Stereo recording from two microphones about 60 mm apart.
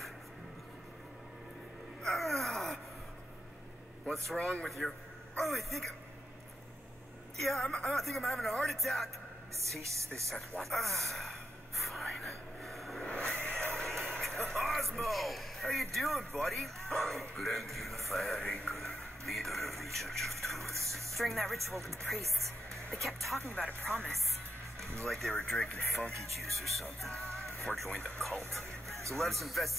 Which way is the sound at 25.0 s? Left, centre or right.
Centre.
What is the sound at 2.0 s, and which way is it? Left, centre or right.
Wail, centre.